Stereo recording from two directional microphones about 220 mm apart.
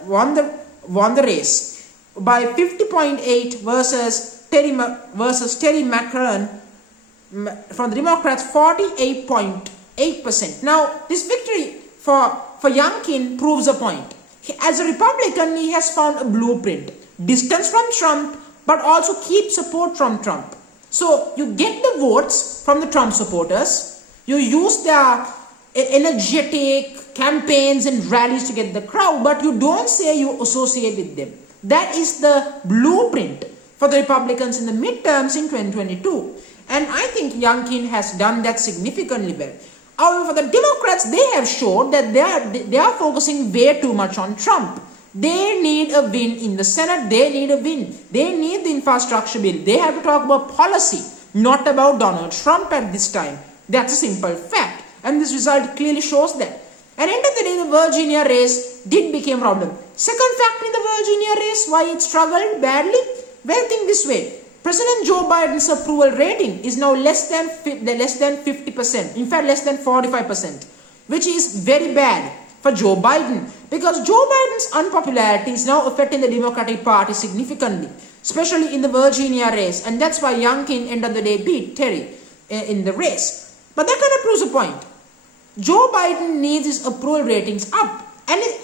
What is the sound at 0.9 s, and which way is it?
A woman's voice, 5° left (ahead or behind).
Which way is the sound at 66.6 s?
10° left (ahead or behind).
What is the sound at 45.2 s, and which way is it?
A woman's voice, 5° left (ahead or behind).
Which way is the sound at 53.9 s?
5° left (ahead or behind).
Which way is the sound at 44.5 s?
15° left (ahead or behind).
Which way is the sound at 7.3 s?
15° left (ahead or behind).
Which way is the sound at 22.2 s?
10° left (ahead or behind).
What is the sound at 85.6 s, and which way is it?
A woman's voice, 5° left (ahead or behind).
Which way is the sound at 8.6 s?
5° left (ahead or behind).